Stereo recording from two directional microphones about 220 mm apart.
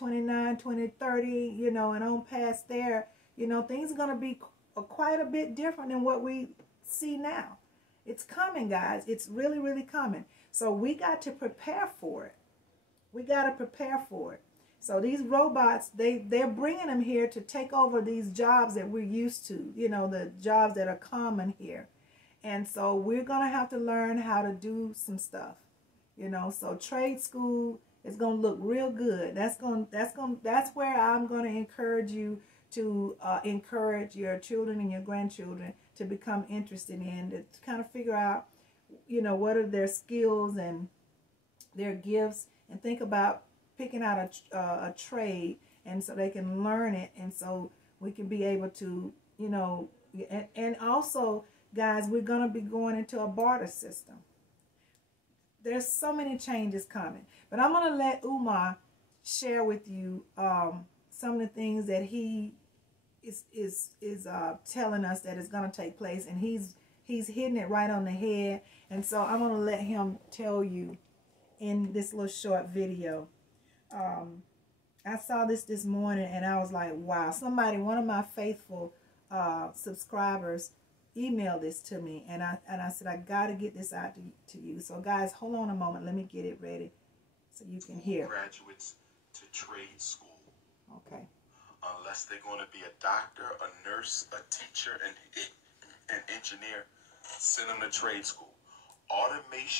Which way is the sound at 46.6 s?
5° left (ahead or behind).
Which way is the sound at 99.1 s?
45° left (ahead or behind).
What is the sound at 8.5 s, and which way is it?
Speech, 5° left (ahead or behind).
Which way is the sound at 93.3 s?
30° left (ahead or behind).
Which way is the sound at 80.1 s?
5° left (ahead or behind).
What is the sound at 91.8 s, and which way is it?
Speech, 10° left (ahead or behind).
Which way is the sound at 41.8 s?
5° left (ahead or behind).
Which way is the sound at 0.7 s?
5° left (ahead or behind).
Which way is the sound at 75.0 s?
5° left (ahead or behind).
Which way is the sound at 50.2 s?
5° left (ahead or behind).